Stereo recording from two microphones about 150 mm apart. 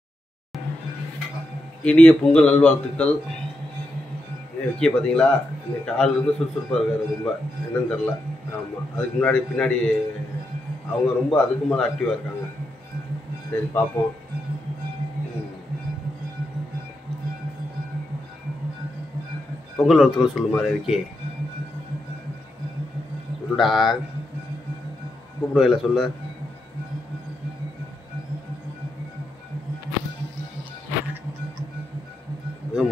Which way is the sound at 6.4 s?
Centre (ahead or behind).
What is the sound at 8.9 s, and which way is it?
Speech, 5° left (ahead or behind).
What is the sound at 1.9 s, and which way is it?
Speech, 10° left (ahead or behind).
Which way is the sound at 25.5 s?
Centre (ahead or behind).